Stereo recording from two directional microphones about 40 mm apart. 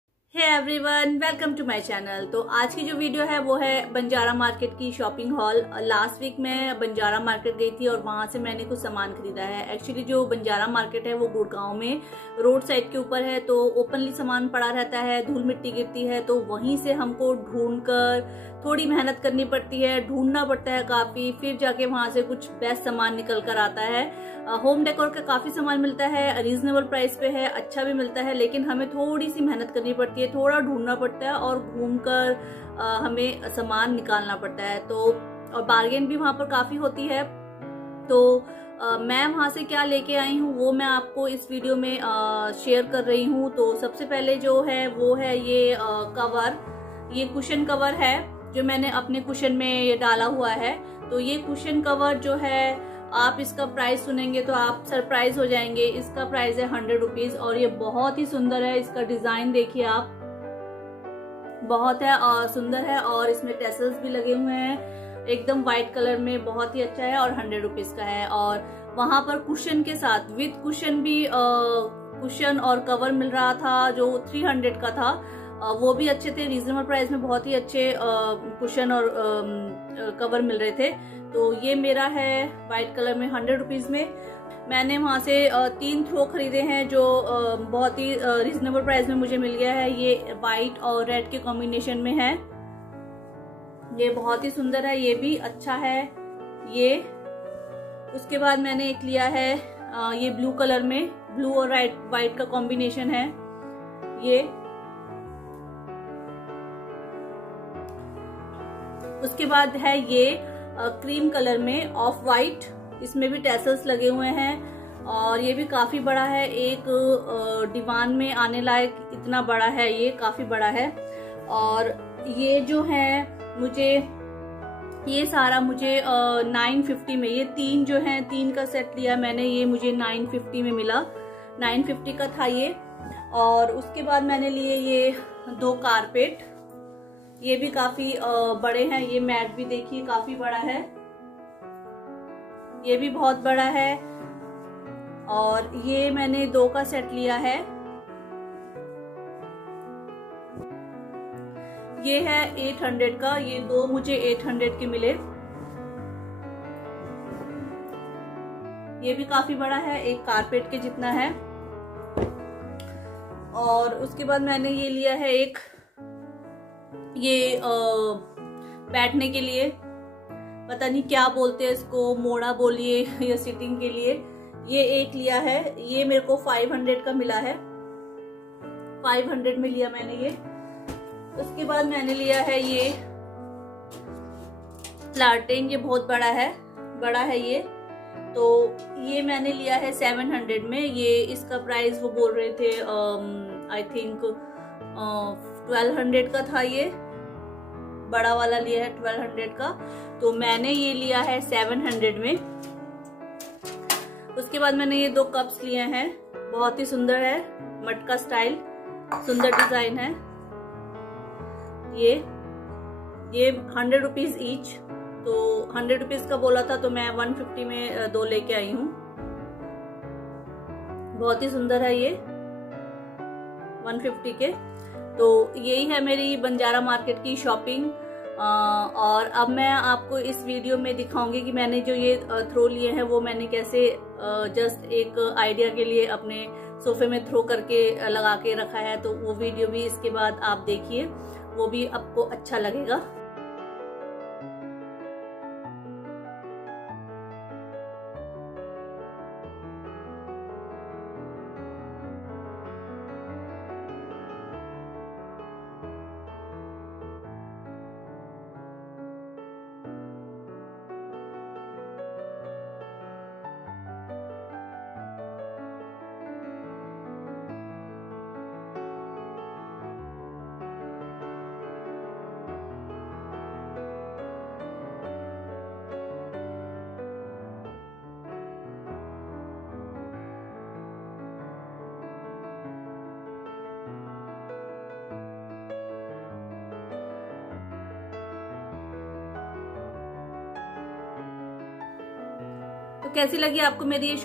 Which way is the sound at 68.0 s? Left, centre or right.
Left.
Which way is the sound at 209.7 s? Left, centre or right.
Left.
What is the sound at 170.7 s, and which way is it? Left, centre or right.
Speech, centre.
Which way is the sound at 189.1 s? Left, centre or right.
Left.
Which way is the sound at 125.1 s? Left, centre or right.
Left.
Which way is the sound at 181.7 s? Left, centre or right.
Left.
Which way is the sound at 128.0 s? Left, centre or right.
Centre.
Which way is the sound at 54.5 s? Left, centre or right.
Left.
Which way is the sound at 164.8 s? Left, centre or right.
Left.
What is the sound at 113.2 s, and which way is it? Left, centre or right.
A woman's voice, left.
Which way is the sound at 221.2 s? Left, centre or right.
Left.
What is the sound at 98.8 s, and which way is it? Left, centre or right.
Music, left.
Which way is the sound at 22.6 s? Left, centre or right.
Left.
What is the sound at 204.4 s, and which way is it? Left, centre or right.
A woman's voice, left.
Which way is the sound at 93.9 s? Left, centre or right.
Left.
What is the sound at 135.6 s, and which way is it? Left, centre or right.
Music, left.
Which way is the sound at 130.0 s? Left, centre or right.
Left.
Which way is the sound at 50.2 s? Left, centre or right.
Centre.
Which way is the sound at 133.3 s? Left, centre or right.
Left.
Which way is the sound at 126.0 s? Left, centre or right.
Left.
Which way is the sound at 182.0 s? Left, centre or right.
Left.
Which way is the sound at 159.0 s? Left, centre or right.
Left.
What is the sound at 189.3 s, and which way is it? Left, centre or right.
A woman's voice, centre.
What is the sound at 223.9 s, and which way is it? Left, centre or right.
A woman's voice, left.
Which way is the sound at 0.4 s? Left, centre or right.
Left.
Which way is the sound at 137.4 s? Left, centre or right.
Left.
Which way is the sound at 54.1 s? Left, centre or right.
Left.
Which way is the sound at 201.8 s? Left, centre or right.
Left.